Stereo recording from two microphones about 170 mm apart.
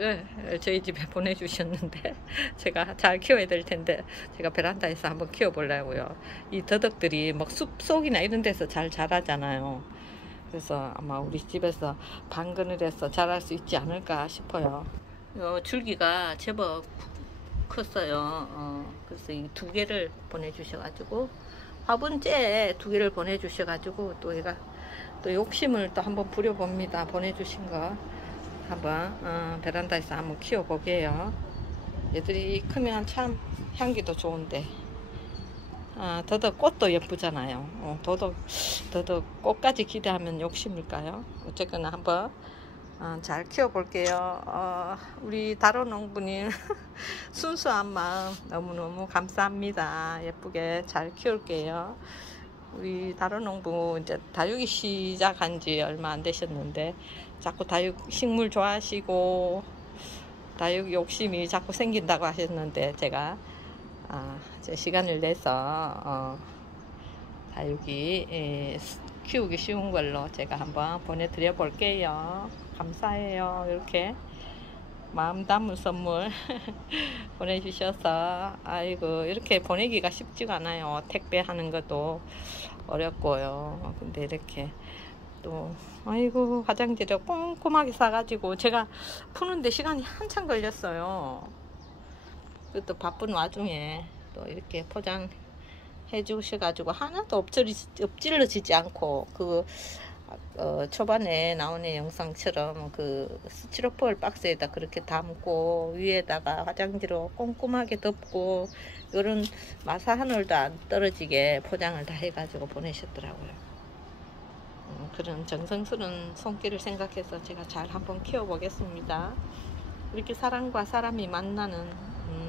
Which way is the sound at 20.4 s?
10° right (ahead or behind).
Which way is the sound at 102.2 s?
10° right (ahead or behind).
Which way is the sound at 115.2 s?
Centre (ahead or behind).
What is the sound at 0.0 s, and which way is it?
Speech, centre (ahead or behind).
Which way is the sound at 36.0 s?
5° right (ahead or behind).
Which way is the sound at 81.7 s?
10° right (ahead or behind).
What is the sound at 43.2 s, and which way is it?
A woman's voice, centre (ahead or behind).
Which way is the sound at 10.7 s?
10° right (ahead or behind).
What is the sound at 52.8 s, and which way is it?
Speech, 5° right (ahead or behind).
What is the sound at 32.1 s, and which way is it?
Speech, 5° right (ahead or behind).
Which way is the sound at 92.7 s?
5° right (ahead or behind).